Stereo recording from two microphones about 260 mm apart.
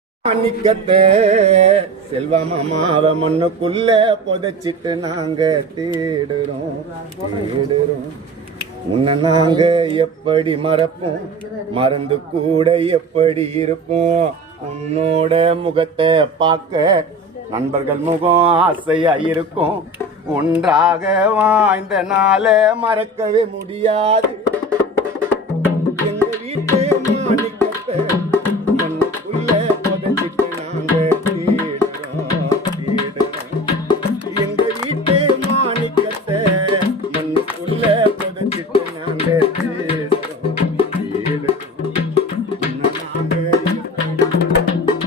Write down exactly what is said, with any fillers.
நிக்கத்தே செல்வ மாமாவை மண்ணுக்குள்ள புதைச்சிட்டு நாங்க தேடுறோம் தேடுறோம் உன்னை நாங்க எப்படி மறப்போம் மறந்து கூட எப்படி இருப்போம் உன்னோட முகத்தை பார்க்க நண்பர்கள் முகம் ஆசையா இருக்கும் ஒன்றாக வாய்ந்த நாள மறக்கவே முடியாது எங்க வீட்டு மாணிக்கத்தை மண்ணுக்குள்ள புதைச்சிட்டு நாங்க தேடுறோம் தேடுறோம் எங்க வீட்டு மாணிக்கத்தை மண்ணுக்குள்ள புதைச்சிட்டு நாங்க தேடுறோம் தேடுறோம்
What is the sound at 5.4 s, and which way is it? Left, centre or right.
Speech, centre.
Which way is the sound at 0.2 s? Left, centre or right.
Right.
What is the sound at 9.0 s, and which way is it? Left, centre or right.
Mantra, centre.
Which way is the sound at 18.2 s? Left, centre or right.
Right.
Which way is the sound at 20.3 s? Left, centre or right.
Centre.